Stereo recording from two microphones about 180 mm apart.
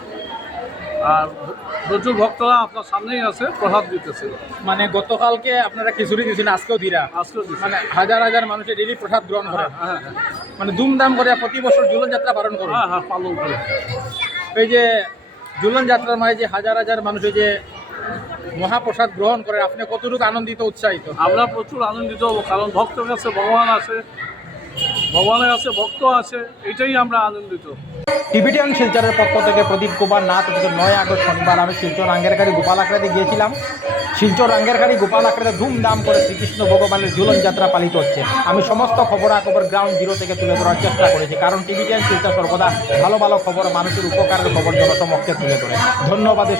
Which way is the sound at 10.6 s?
25° right (ahead or behind).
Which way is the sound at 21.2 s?
Centre (ahead or behind).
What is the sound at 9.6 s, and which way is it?
A man's voice, 10° right (ahead or behind).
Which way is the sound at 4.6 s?
20° right (ahead or behind).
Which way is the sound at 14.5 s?
20° right (ahead or behind).